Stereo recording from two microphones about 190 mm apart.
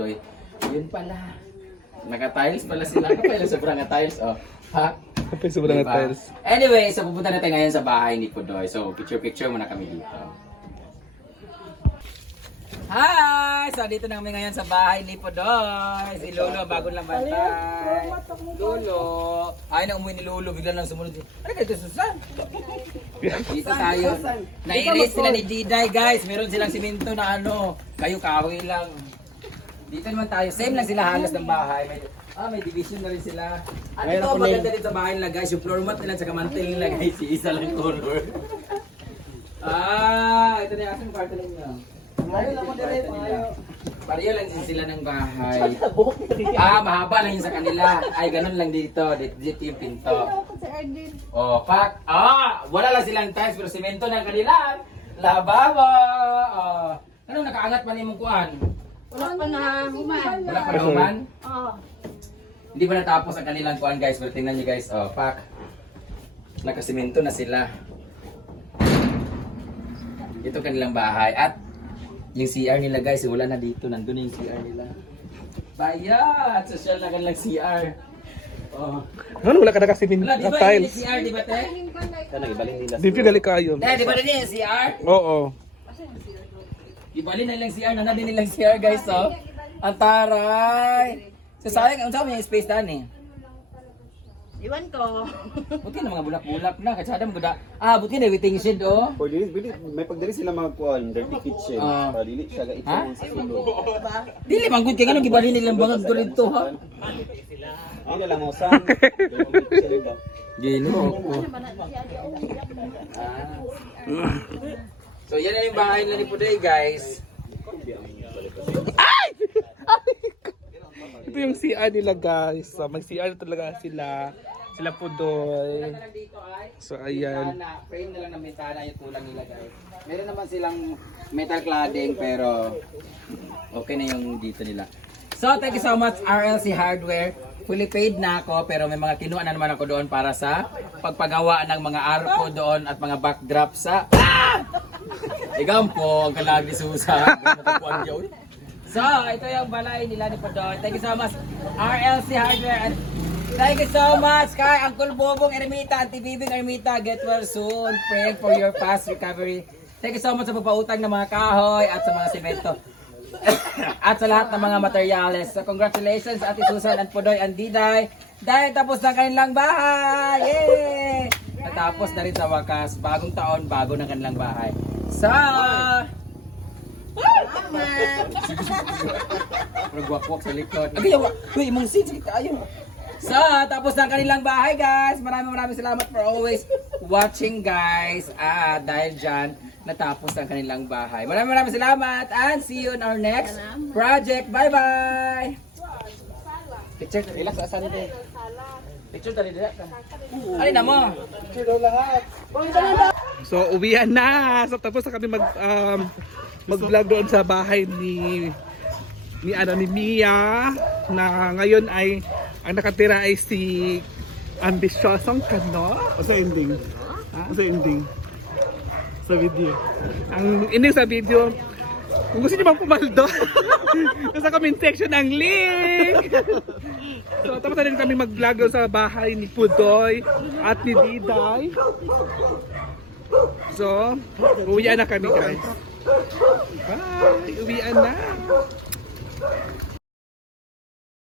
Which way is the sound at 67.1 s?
55° left (ahead or behind).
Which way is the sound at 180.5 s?
55° left (ahead or behind).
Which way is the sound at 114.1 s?
10° left (ahead or behind).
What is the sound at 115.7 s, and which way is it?
Speech, 50° left (ahead or behind).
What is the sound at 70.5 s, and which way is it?
A man's voice, 50° left (ahead or behind).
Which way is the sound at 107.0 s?
50° left (ahead or behind).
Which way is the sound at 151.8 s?
45° left (ahead or behind).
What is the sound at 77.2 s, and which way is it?
A man's voice, 55° left (ahead or behind).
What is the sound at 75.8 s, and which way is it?
A man's voice, 55° left (ahead or behind).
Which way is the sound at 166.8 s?
55° left (ahead or behind).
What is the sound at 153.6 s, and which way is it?
Speech, 50° left (ahead or behind).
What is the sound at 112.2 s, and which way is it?
Speech, 15° left (ahead or behind).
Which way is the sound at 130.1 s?
55° left (ahead or behind).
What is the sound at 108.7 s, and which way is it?
A woman's voice, 10° left (ahead or behind).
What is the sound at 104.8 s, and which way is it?
A man's voice, 55° left (ahead or behind).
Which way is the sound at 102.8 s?
55° left (ahead or behind).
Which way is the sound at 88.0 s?
65° left (ahead or behind).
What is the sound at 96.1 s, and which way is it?
A man's voice, 50° left (ahead or behind).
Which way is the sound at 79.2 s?
5° left (ahead or behind).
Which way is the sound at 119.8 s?
20° left (ahead or behind).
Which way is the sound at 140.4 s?
Centre (ahead or behind).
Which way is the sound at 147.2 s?
20° left (ahead or behind).